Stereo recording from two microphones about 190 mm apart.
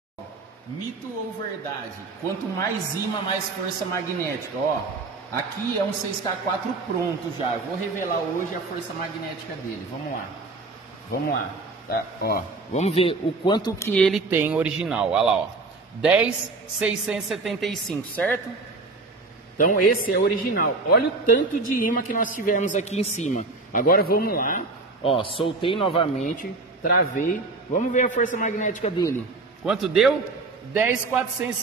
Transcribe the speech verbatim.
Mito ou verdade? Quanto mais imã, mais força magnética. Ó, aqui é um seis K quatro pronto já. Eu vou revelar hoje a força magnética dele. Vamos lá. Vamos lá. Tá? Ó, vamos ver o quanto que ele tem original. Olha lá, ó. dez mil seiscentos e setenta e cinco, certo? Então esse é o original. Olha o tanto de imã que nós tivemos aqui em cima. Agora vamos lá. Ó, soltei novamente, travei. Vamos ver a força magnética dele. Quanto deu? dez mil quatrocentos e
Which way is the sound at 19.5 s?
45° left (ahead or behind).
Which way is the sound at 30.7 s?
10° right (ahead or behind).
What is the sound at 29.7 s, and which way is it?
Speech, centre (ahead or behind).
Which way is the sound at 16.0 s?
5° right (ahead or behind).